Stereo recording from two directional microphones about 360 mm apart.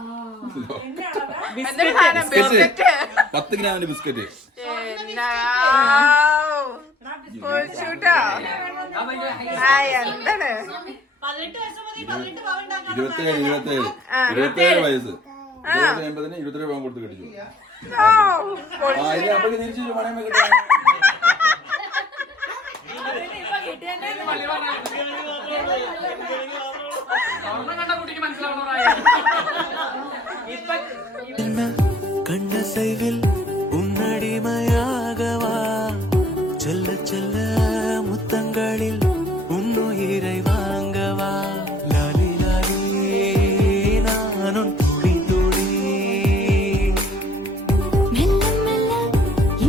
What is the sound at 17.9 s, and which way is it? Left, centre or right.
Speech, centre.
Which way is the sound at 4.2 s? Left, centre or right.
Centre.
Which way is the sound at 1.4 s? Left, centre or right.
Centre.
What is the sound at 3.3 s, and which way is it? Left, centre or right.
Speech, right.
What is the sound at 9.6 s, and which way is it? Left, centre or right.
A woman's voice, centre.